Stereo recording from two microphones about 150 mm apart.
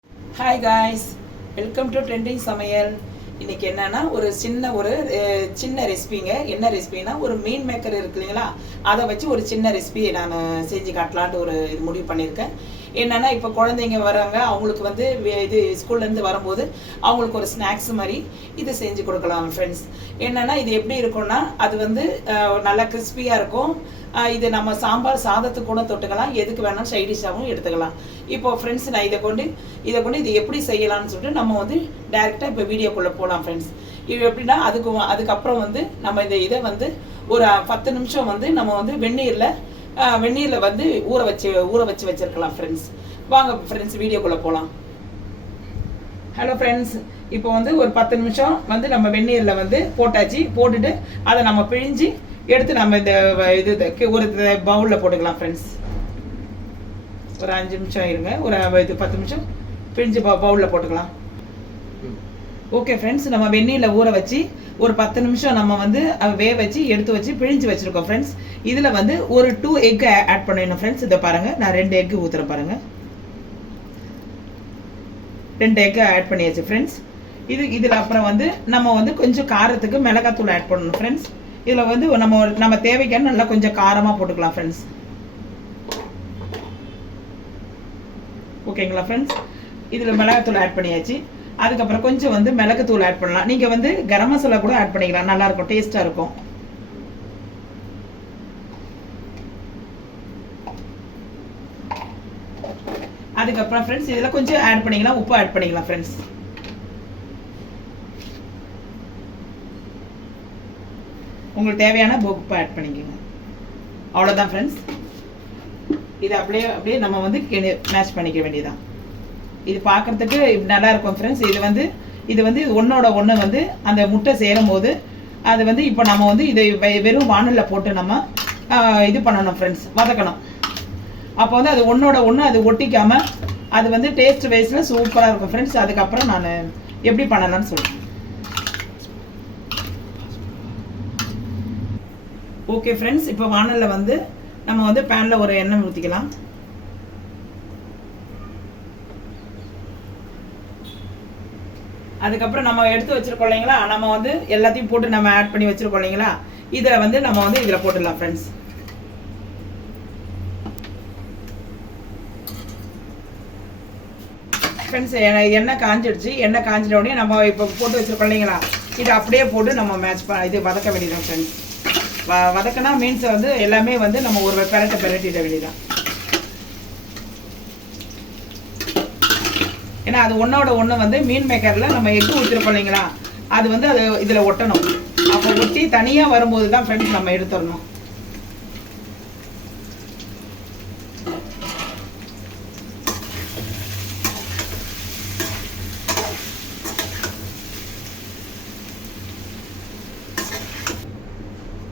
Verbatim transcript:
Hi guys, welcome to trending சமையல். இன்றைக்கி என்னென்னா ஒரு சின்ன ஒரு சின்ன ரெசிபிங்க. என்ன ரெசிபின்னா, ஒரு மீன் மேக்கர் இருக்கு இல்லைங்களா, அதை வச்சு ஒரு சின்ன ரெசிபி நான் செஞ்சு காட்டலான்ட்டு ஒரு இது முடிவு பண்ணியிருக்கேன். என்னென்னா, இப்போ குழந்தைங்க வராங்க, அவங்களுக்கு வந்து இது ஸ்கூல்லேருந்து வரும்போது அவங்களுக்கு ஒரு ஸ்நாக்ஸ் மாதிரி இது செஞ்சு கொடுக்கலாம் ஃப்ரெண்ட்ஸ். என்னென்னா, இது எப்படி இருக்கும்னா, அது வந்து நல்லா கிறிஸ்பியாக இருக்கும். இது நம்ம சாம்பார் சாதத்துக்கு கூட தொட்டுக்கலாம், எதுக்கு வேணாலும் சைடிஷாகவும் எடுத்துக்கலாம். இப்போ ஃப்ரெண்ட்ஸ், நான் இதை கொண்டு இதை கொண்டு இது எப்படி செய்யலாம்னு சொல்லிட்டு நம்ம வந்து டைரெக்டாக இப்போ வீடியோக்குள்ளே போகலாம் ஃப்ரெண்ட்ஸ். இது எப்படின்னா, அதுக்கு அதுக்கப்புறம் வந்து நம்ம இந்த இதை வந்து ஒரு பத்து நிமிஷம் வந்து நம்ம வந்து வெந்நீரில் வெந்நீரில் வந்து ஊற வச்சு ஊற வச்சு வச்சுருக்கலாம் ஃப்ரெண்ட்ஸ். வாங்க ஃப்ரெண்ட்ஸ், வீடியோக்குள்ளே போகலாம். ஹலோ ஃப்ரெண்ட்ஸ், இப்போ வந்து ஒரு பத்து நிமிஷம் வந்து நம்ம வெந்நீரில் வந்து போட்டாச்சு. போட்டுட்டு அதை நம்ம பிழிஞ்சு எடுத்து நம்ம இந்த இது ஒரு பவுலில் போட்டுக்கலாம் ஃப்ரெண்ட்ஸ். ஒரு அஞ்சு நிமிஷம் இருங்க, ஒரு இது பத்து நிமிஷம் பிழிஞ்சு பவுலில் போட்டுக்கலாம். ஓகே ஃப்ரெண்ட்ஸ், நம்ம வெந்நீரில் ஊற வச்சு ஒரு பத்து நிமிஷம் நம்ம வந்து வேக வச்சு எடுத்து வச்சு பிழிஞ்சு வச்சுருக்கோம் ஃப்ரெண்ட்ஸ். இதில் வந்து ஒரு டூ எக் ஆட் பண்ணிடணும் ஃப்ரெண்ட்ஸ். இதை பாருங்கள், நான் ரெண்டு எக்கு ஊற்றுறேன் பாருங்கள். ரெண்டு எக்கு ஆட் பண்ணியாச்சு ஃப்ரெண்ட்ஸ். இது இதில் அப்புறம் வந்து நம்ம வந்து கொஞ்சம் காரத்துக்கு மிளகாத்தூள் ஆட் பண்ணணும் ஃப்ரெண்ட்ஸ். இதில் வந்து நம்ம நம்ம தேவைக்கான நல்லா கொஞ்சம் காரமாக போட்டுக்கலாம் ஃப்ரெண்ட்ஸ். ஓகேங்களா ஃப்ரெண்ட்ஸ், இதில் மிளகாத்தூள் ஆட் பண்ணியாச்சு. அதுக்கப்புறம் கொஞ்சம் வந்து மிளகுத்தூள் ஆட் பண்ணலாம். நீங்கள் வந்து கரம் மசாலா கூட ஆட் பண்ணிக்கலாம், நல்லாயிருக்கும், டேஸ்ட்டாக இருக்கும். அதுக்கப்புறம் ஃப்ரெண்ட்ஸ், இதில் கொஞ்சம் ஆட் பண்ணிக்கலாம், உப்பு ஆட் பண்ணிக்கலாம் ஃப்ரெண்ட்ஸ். உங்களுக்கு தேவையான உப்பு ஆட் பண்ணிக்கோங்க. அவ்வளோதான் ஃப்ரெண்ட்ஸ். இது அப்படியே அப்படியே நம்ம வந்து மேட்ச் பண்ணிக்க வேண்டியதான். இது பார்க்குறதுக்கு நல்லா இருக்கும் ஃப்ரெண்ட்ஸ். இது வந்து இது வந்து ஒன்றோட ஒன்று வந்து அந்த முட்டை சேரும் போது அது வந்து இப்போ நம்ம வந்து இதை வெறும் வானலில் போட்டு நம்ம இது பண்ணணும் ஃப்ரெண்ட்ஸ், வதக்கணும். அப்போ வந்து அது ஒன்றோட ஒன்று அது ஒட்டிக்காமல் அது வந்து டேஸ்ட் வைஸில் சூப்பராக இருக்கும் ஃப்ரெண்ட்ஸ். அதுக்கப்புறம் நான் எப்படி பண்ணலான்னு சொல்கிறேன். ஓகே ஃப்ரெண்ட்ஸ், இப்போ வானலில் வந்து நம்ம வந்து பேனில் ஒரு எண்ணெய் ஊற்றிக்கலாம். அதுக்கப்புறம் நம்ம எடுத்து வச்சுருக்கோம் இல்லைங்களா, நம்ம வந்து எல்லாத்தையும் போட்டு நம்ம ஆட் பண்ணி வச்சுருக்கோம் இல்லைங்களா, இதில் வந்து நம்ம வந்து இதில் போட்டுடலாம் ஃப்ரெண்ட்ஸ். ஃப்ரெண்ட்ஸ், எண்ணெய் காஞ்சிடுச்சு. எண்ணெய் காஞ்சிட உடனே நம்ம இப்போ போட்டு வச்சுருக்கோம் இல்லைங்களா, இதை அப்படியே போட்டு நம்ம மேட்ச் ப இது வதக்க வேண்டியதான் ஃப்ரெண்ட்ஸ். வ வதக்கினா மீன்ஸை வந்து எல்லாமே வந்து நம்ம ஒரு பெரட்டை பெரட்டிட வேண்டியதான். ஏன்னா அது ஒன்றோட ஒன்று வந்து மீன் மேக்கரில் நம்ம எக்கு ஊற்றிருப்போம் இல்லைங்களா, அது வந்து அது இதில் ஒட்டணும். அப்போ ஒட்டி தனியாக வரும்போது தான் ஃப்ரெண்ட்ஸ் நம்ம எடுத்துடணும்.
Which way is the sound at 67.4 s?
70° left (ahead or behind).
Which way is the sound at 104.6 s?
80° left.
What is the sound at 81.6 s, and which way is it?
Speech, 85° left.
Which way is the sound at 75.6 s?
75° left (ahead or behind).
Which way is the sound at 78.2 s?
80° left.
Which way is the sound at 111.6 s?
80° left.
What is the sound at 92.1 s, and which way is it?
A woman's voice, 80° left.